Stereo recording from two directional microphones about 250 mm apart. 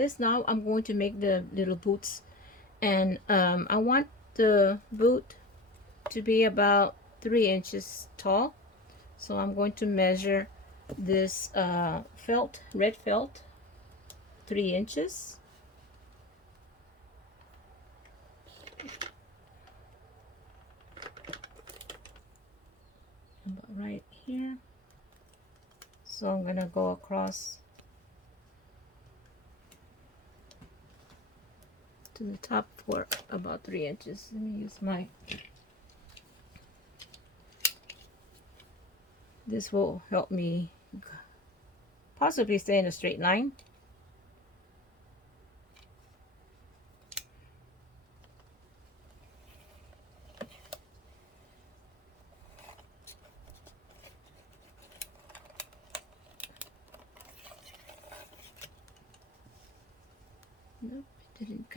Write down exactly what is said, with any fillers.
this. Now I'm going to make the little boots, and um, I want the boot to be about three inches tall. So I'm going to measure this uh, felt, red felt, three inches. About right here. So I'm gonna go across to the top for about three inches. Let me use my, this will help me possibly stay in a straight line. Nope, it didn't cut.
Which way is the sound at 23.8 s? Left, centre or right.
Left.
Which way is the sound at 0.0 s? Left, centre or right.
Left.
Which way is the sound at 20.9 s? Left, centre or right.
Centre.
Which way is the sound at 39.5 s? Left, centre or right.
Left.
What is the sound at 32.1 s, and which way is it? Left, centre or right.
Speech, left.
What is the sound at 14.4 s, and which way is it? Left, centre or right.
Speech, left.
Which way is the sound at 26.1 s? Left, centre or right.
Left.